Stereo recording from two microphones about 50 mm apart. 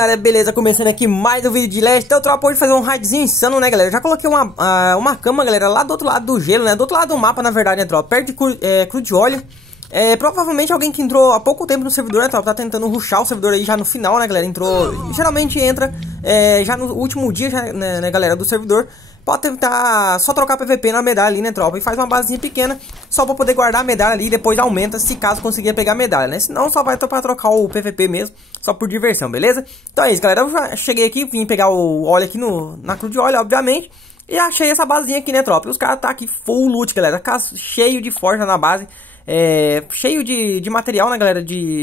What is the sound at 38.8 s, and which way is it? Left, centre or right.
Speech, left.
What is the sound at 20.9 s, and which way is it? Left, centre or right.
A woman's voice, left.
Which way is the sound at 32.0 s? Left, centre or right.
Left.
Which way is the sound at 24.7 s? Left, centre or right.
Left.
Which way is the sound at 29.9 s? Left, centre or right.
Left.